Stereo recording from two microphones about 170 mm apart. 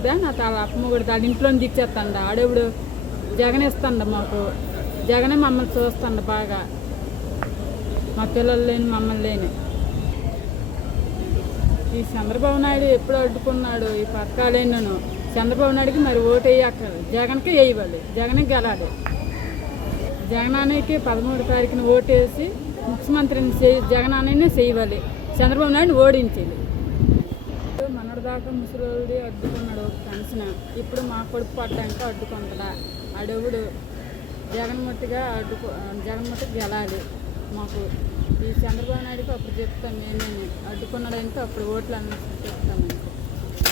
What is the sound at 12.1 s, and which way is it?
Speech, 25° left (ahead or behind).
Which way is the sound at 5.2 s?
25° left (ahead or behind).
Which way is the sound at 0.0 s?
25° left (ahead or behind).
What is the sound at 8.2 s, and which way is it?
Speech, 25° left (ahead or behind).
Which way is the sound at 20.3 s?
25° left (ahead or behind).